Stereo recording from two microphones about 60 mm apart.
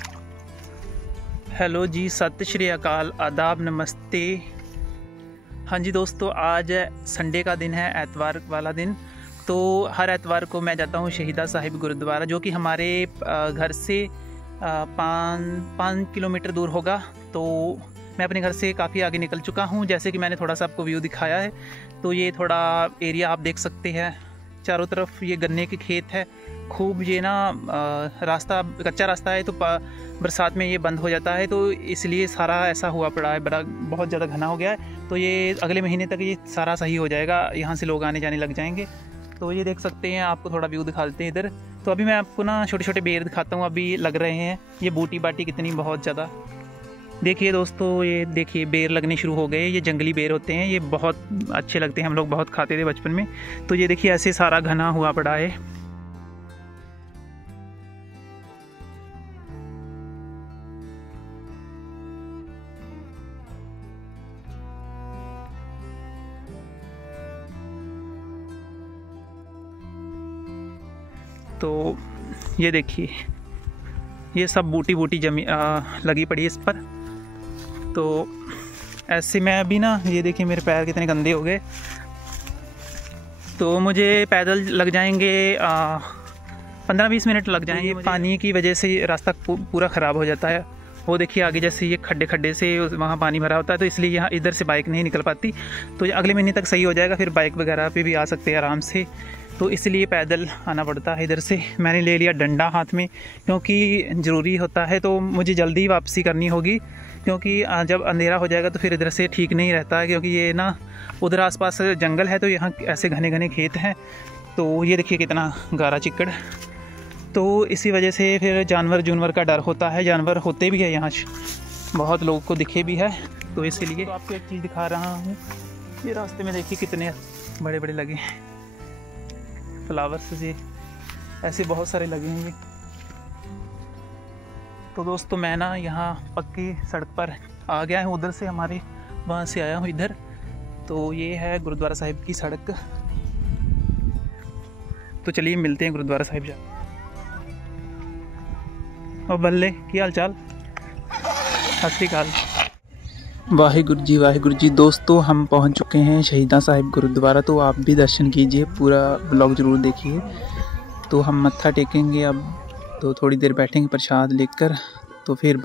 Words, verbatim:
Hello जी, सत श्री अकाल, आदाब, नमस्ते। हाँ जी दोस्तों, आज संडे का दिन है, एतवार वाला दिन। तो हर एतवार को मैं जाता हूँ शहीदा साहिब गुरुद्वारा, जो कि हमारे घर से पाँच पाँच किलोमीटर दूर होगा। तो मैं अपने घर से काफ़ी आगे निकल चुका हूँ, जैसे कि मैंने थोड़ा सा आपको व्यू दिखाया है। तो ये थोड़ा एरिया आप देख सकते हैं, चारों तरफ ये गन्ने के खेत है खूब। ये ना रास्ता कच्चा रास्ता है, तो बरसात में ये बंद हो जाता है, तो इसलिए सारा ऐसा हुआ पड़ा है, बड़ा बहुत ज़्यादा घना हो गया है। तो ये अगले महीने तक ये सारा सही हो जाएगा, यहाँ से लोग आने जाने लग जाएंगे। तो ये देख सकते हैं, आपको थोड़ा व्यू दिखाते हैं इधर। तो अभी मैं आपको ना छोटे छोटे बेर दिखाता हूँ, अभी लग रहे हैं। ये बूटी बाटी कितनी बहुत ज़्यादा, देखिए दोस्तों, ये देखिए बेर लगने शुरू हो गए। ये जंगली बेर होते हैं, ये बहुत अच्छे लगते हैं, हम लोग बहुत खाते थे बचपन में। तो ये देखिए ऐसे सारा घना हुआ पड़ा है। तो ये देखिए, ये सब बूटी बूटी जमी आ, लगी पड़ी है इस पर। तो ऐसे मैं अभी ना, ये देखिए मेरे पैर कितने गंदे हो गए। तो मुझे पैदल लग जाएंगे पंद्रह बीस मिनट लग जाएंगे। पानी की वजह से रास्ता पूरा ख़राब हो जाता है। वो देखिए आगे जैसे ये खड्डे खड्डे से वहाँ पानी भरा होता है, तो इसलिए यहाँ इधर से बाइक नहीं निकल पाती। तो अगले महीने तक सही हो जाएगा, फिर बाइक वगैरह पे भी आ सकते हैं आराम से। तो इसलिए पैदल आना पड़ता है इधर से। मैंने ले लिया डंडा हाथ में, क्योंकि ज़रूरी होता है। तो मुझे जल्दी वापसी करनी होगी, क्योंकि जब अंधेरा हो जाएगा तो फिर इधर से ठीक नहीं रहता है, क्योंकि ये ना उधर आसपास जंगल है, तो यहाँ ऐसे घने घने खेत हैं। तो ये देखिए कितना गारा चिक्कड़। तो इसी वजह से फिर जानवर जानवर का डर होता है। जानवर होते भी है यहाँ, बहुत लोगों को दिखे भी है। तो इसीलिए तो आपको एक चीज़ दिखा रहा हूँ, ये रास्ते में देखिए कितने बड़े बड़े लगे हैं फ्लावर्स, ये ऐसे बहुत सारे लगे हैं। तो दोस्तों मैं ना यहाँ पक्की सड़क पर आ गया हूँ, उधर से हमारे वहाँ से आया हूँ इधर। तो ये है गुरुद्वारा साहिब की सड़क। तो चलिए मिलते हैं गुरुद्वारा साहिब जा। और बल्ले की हाल चाल, सत श्री अकाल, वाहिगुरु जी वाहिगुरु जी। दोस्तों हम पहुंच चुके हैं शहीदा साहिब गुरुद्वारा। तो आप भी दर्शन कीजिए, पूरा ब्लॉग ज़रूर देखिए। तो हम मत्था टेकेंगे अब, तो थोड़ी देर बैठेंगे प्रसाद लेकर, तो फिर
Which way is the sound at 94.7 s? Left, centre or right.
Left.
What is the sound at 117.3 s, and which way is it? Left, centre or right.
Speech, left.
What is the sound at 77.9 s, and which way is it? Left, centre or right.
Music, centre.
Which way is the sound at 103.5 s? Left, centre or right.
Left.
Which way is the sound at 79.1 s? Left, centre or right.
Centre.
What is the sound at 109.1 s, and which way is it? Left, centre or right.
Speech, left.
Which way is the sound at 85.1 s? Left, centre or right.
Left.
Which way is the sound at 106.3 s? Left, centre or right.
Left.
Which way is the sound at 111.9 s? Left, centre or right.
Left.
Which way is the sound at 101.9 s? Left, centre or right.
Left.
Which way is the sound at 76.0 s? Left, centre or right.
Left.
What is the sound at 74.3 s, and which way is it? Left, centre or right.
Speech, left.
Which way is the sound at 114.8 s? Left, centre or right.
Left.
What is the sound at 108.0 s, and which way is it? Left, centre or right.
Speech, left.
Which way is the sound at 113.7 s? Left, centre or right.
Left.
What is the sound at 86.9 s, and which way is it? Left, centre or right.
Speech, left.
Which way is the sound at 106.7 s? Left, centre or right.
Left.